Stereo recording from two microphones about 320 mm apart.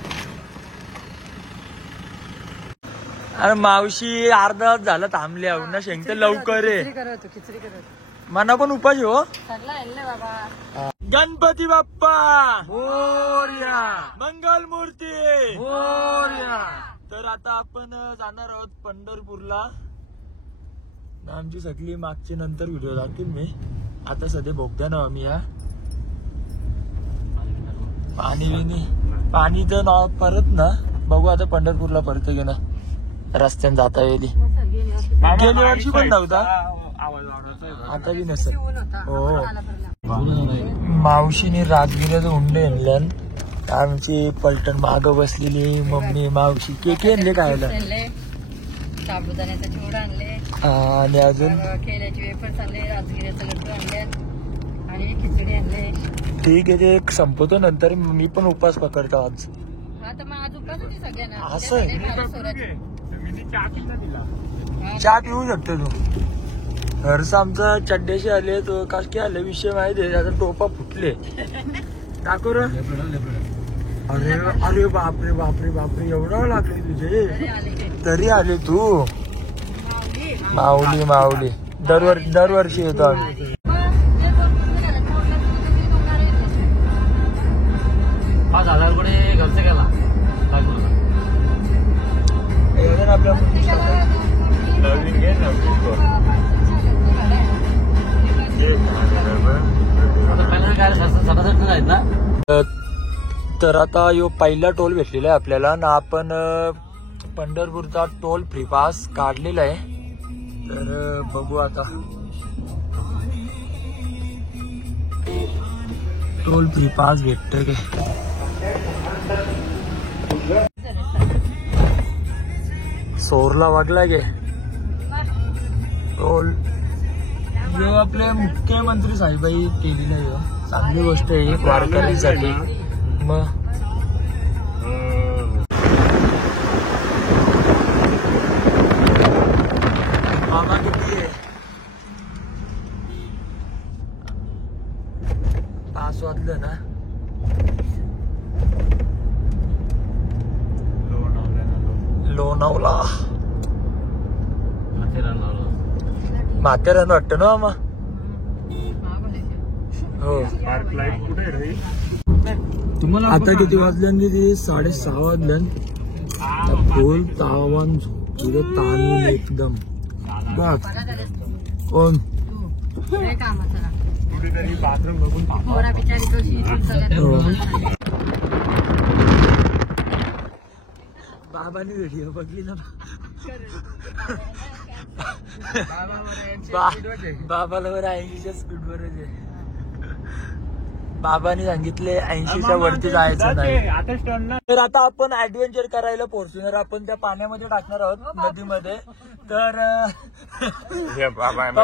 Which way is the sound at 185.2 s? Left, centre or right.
Centre.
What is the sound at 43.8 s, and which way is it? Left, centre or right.
Speech, centre.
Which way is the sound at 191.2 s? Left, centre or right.
Centre.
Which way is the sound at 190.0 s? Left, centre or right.
Centre.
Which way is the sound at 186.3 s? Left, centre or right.
Centre.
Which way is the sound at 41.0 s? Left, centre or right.
Centre.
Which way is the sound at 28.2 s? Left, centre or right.
Centre.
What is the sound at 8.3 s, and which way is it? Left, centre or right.
Speech, centre.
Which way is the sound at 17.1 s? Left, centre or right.
Right.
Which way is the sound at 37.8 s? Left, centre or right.
Centre.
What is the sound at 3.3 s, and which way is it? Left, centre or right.
Speech, centre.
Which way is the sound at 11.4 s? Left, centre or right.
Right.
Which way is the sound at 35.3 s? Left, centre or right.
Centre.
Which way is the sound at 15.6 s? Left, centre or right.
Centre.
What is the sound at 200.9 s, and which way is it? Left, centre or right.
Speech, centre.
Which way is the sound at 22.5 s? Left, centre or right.
Right.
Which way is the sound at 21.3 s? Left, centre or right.
Centre.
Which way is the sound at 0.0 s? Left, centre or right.
Centre.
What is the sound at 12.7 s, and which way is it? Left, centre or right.
Speech, centre.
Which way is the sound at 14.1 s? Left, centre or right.
Right.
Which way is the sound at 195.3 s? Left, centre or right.
Centre.